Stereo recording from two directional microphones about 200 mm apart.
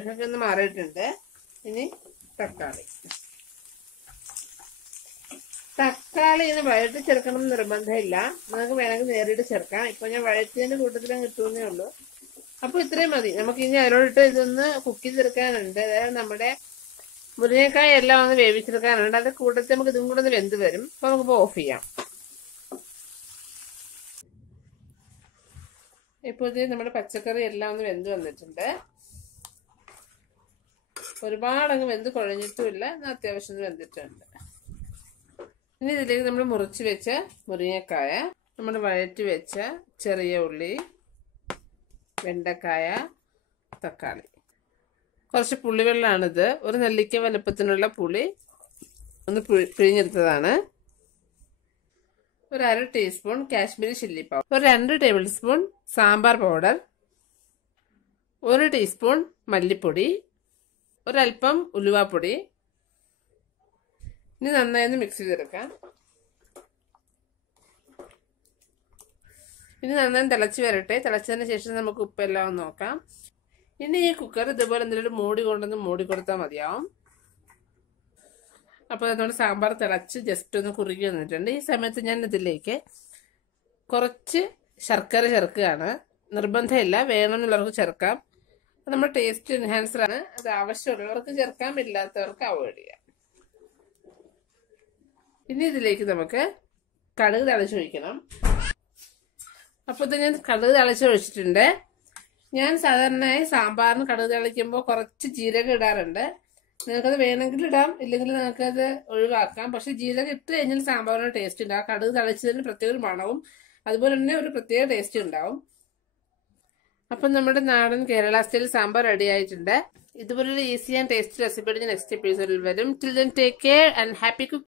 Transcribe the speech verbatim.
ഒന്ന് മാറിയിട്ടുണ്ട്. ഇനി തക്കാളി തക്കാളി ഇന്ന് വഴറ്റി ചേർക്കണം നിർബന്ധമില്ല, നമുക്ക് വേണമെങ്കിൽ നേരിട്ട് ചേർക്കാം. ഇപ്പൊ ഞാൻ വഴറ്റിയതിന്റെ കൂട്ടത്തിലും കിട്ടുന്നേ ഉള്ളൂ. അപ്പൊ ഇത്രയും മതി. നമുക്ക് ഇനി അതിലോട്ട് ഇതൊന്ന് കുക്ക് ചെയ്തെടുക്കാനുണ്ട്. അതായത് നമ്മുടെ മുരിങ്ങക്കായ എല്ലാം ഒന്ന് വേവിച്ചെടുക്കാനുണ്ട്. അത് കൂട്ടത്തിൽ നമുക്ക് ഇതും കൂടെ ഒന്ന് വെന്ത് വരും. അപ്പൊ നമുക്കിപ്പോ ഓഫ് ചെയ്യാം. ഇപ്പോൾ ഇത് നമ്മുടെ പച്ചക്കറി എല്ലാം ഒന്ന് വെന്ത് വന്നിട്ടുണ്ട്. ഒരുപാടങ്ങ് വെന്ത് കുഴഞ്ഞിട്ടുമില്ല, എന്നാൽ അത്യാവശ്യം വെന്തിട്ടുണ്ട്. ഇനി ഇതിലേക്ക് നമ്മൾ മുറിച്ച് വെച്ച മുരിങ്ങക്കായ, നമ്മൾ വഴറ്റി വെച്ച ചെറിയ ഉള്ളി, വെണ്ടക്കായ, തക്കാളി, കുറച്ച് പുളിവെള്ളമാണിത്. ഒരു നെല്ലിക്ക വലുപ്പത്തിനുള്ള പുളി ഒന്ന് പിഴിഞ്ഞെടുത്തതാണ്. ഒരു അര ടീസ്പൂൺ കാശ്മീരി ചില്ലി പൗഡർ, ഒരു രണ്ട് ടേബിൾ സ്പൂൺ സാമ്പാർ പൗഡർ, ഒരു ടീസ്പൂൺ മല്ലിപ്പൊടി, ഒരൽപ്പം ഉലുവാപ്പൊടി. ഇനി നന്നായി ഒന്ന് മിക്സ് ചെയ്തെടുക്കാം. ഇനി നന്നായി തിളച്ച് വരട്ടെ. തിളച്ചതിന് ശേഷം നമുക്ക് ഉപ്പെല്ലാം ഒന്ന് നോക്കാം. ഇനി ഈ കുക്കർ ഇതുപോലെ എന്തെങ്കിലും മൂടി കൊണ്ടൊന്ന് മൂടി കൊടുത്താൽ മതിയാവും. അപ്പോൾ നമ്മുടെ സാമ്പാർ തിളച്ച് ജസ്റ്റ് ഒന്ന് കുറുകി വന്നിട്ടുണ്ട്. ഈ സമയത്ത് ഞാൻ ഇതിലേക്ക് കുറച്ച് ശർക്കര ചേർക്കുകയാണ്. നിർബന്ധമില്ല, വേണമെന്നുള്ളവർക്ക് ചേർക്കാം. അത് നമ്മുടെ ടേസ്റ്റ് എൻഹാൻസർ ആണ്. അത് ആവശ്യമുള്ളവർക്ക് ചേർക്കാം, ഇല്ലാത്തവർക്ക് അവോയ്ഡ് ചെയ്യാം. ഇനി ഇതിലേക്ക് നമുക്ക് കടുക് തളിച്ചൊഴിക്കണം. അപ്പോൾ ഇത് ഞാൻ കടുക് തളിച്ചൊഴിച്ചിട്ടുണ്ട്. ഞാൻ സാധാരണയായി സാമ്പാറിന് കടുക് തളിക്കുമ്പോൾ കുറച്ച് ജീരകം ഇടാറുണ്ട്. നിങ്ങൾക്കത് വേണമെങ്കിൽ ഇടാം, ഇല്ലെങ്കിൽ നിങ്ങൾക്കത് ഒഴിവാക്കാം. പക്ഷെ ജീരകം ഇട്ട് കഴിഞ്ഞാൽ സാമ്പാറിന് ടേസ്റ്റ് ഉണ്ടാവും. കടുക് തളിച്ചതിന് പ്രത്യേക ഒരു മണവും അതുപോലെ തന്നെ ഒരു പ്രത്യേക ടേസ്റ്റ് ഉണ്ടാവും. അപ്പം നമ്മുടെ നാടൻ കേരള സ്റ്റൈൽ സാമ്പാർ റെഡി ആയിട്ടുണ്ട്. ഇതുപോലൊരു ഈസി ആൻഡ് ടേസ്റ്റി റെസിപ്പിയുടെ നെക്സ്റ്റ് എപ്പിസോഡിൽ വരും. Till then take care and happy cooking.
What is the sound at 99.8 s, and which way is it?
A woman's voice, 40° left (ahead or behind).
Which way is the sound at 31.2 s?
40° left (ahead or behind).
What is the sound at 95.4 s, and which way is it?
A woman's voice, 45° left (ahead or behind).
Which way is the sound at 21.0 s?
50° left (ahead or behind).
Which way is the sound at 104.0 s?
45° left (ahead or behind).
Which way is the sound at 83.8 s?
30° left (ahead or behind).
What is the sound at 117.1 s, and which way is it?
A woman's voice, 45° left (ahead or behind).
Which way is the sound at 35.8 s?
45° left (ahead or behind).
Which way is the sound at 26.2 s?
45° left (ahead or behind).